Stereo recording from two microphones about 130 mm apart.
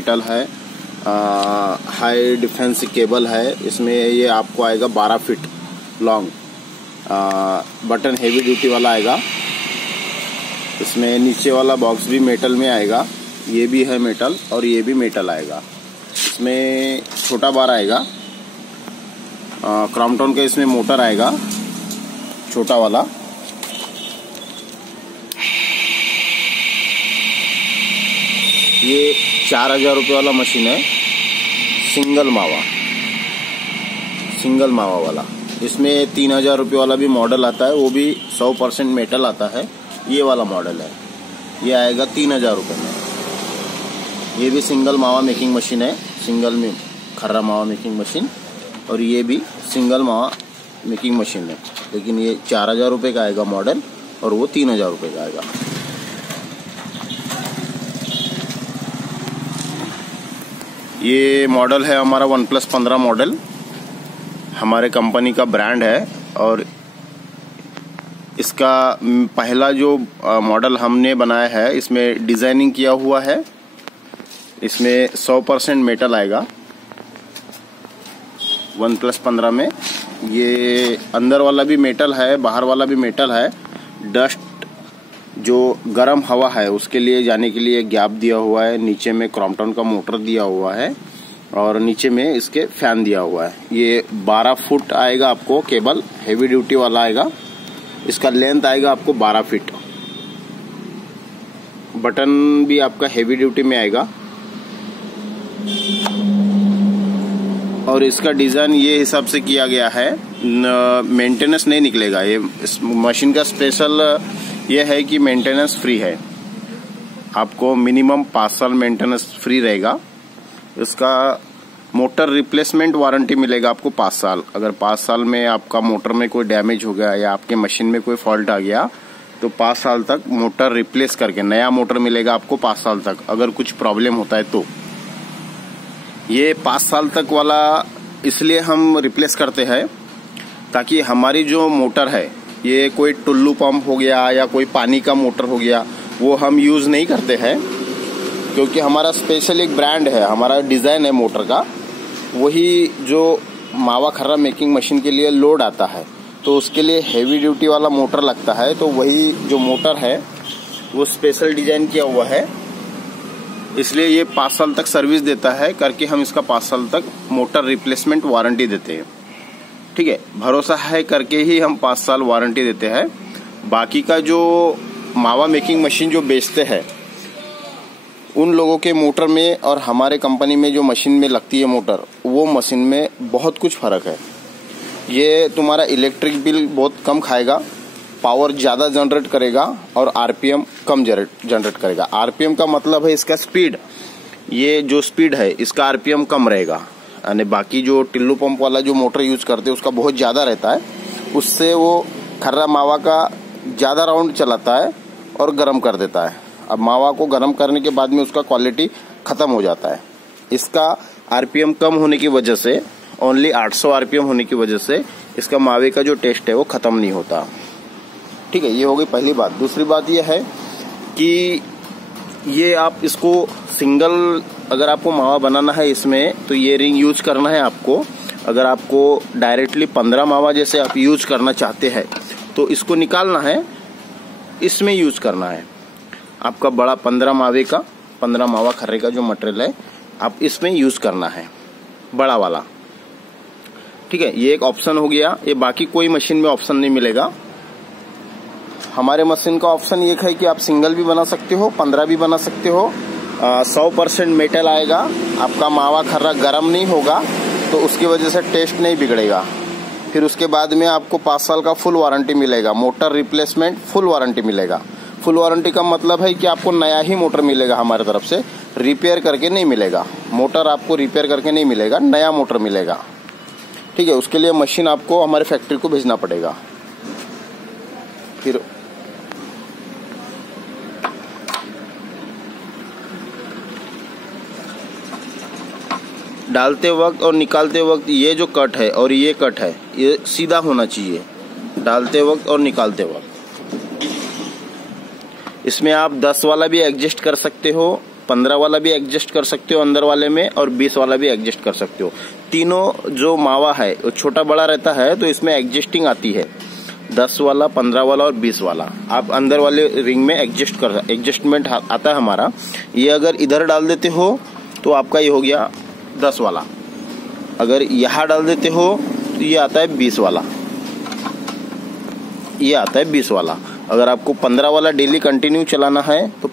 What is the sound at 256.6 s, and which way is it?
Speech, 5° left (ahead or behind).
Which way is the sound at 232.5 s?
5° left (ahead or behind).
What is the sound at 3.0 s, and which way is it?
Speech, centre (ahead or behind).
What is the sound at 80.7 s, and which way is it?
Speech, centre (ahead or behind).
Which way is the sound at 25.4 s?
Centre (ahead or behind).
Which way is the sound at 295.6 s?
5° left (ahead or behind).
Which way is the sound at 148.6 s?
5° left (ahead or behind).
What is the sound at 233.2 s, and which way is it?
Speech, 10° left (ahead or behind).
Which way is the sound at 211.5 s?
10° left (ahead or behind).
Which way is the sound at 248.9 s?
10° left (ahead or behind).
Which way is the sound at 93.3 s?
15° left (ahead or behind).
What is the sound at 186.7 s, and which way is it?
A man's voice, centre (ahead or behind).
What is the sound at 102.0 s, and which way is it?
Speech, 5° left (ahead or behind).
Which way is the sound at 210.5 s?
15° left (ahead or behind).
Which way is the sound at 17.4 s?
10° left (ahead or behind).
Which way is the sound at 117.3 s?
5° left (ahead or behind).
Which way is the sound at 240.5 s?
Centre (ahead or behind).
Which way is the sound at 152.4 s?
10° left (ahead or behind).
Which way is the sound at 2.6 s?
15° left (ahead or behind).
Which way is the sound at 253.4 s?
20° left (ahead or behind).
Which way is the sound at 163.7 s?
5° left (ahead or behind).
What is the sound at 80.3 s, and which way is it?
Speech, 20° left (ahead or behind).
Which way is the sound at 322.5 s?
5° left (ahead or behind).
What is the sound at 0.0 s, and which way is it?
Speech, 5° left (ahead or behind).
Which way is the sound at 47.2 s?
5° left (ahead or behind).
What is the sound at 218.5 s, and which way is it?
Speech, 10° left (ahead or behind).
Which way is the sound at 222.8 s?
5° left (ahead or behind).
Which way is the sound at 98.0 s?
35° left (ahead or behind).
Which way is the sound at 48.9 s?
5° left (ahead or behind).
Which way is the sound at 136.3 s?
5° left (ahead or behind).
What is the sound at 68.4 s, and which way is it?
Speech, centre (ahead or behind).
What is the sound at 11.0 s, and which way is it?
Speech, 30° left (ahead or behind).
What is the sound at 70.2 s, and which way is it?
Speech, centre (ahead or behind).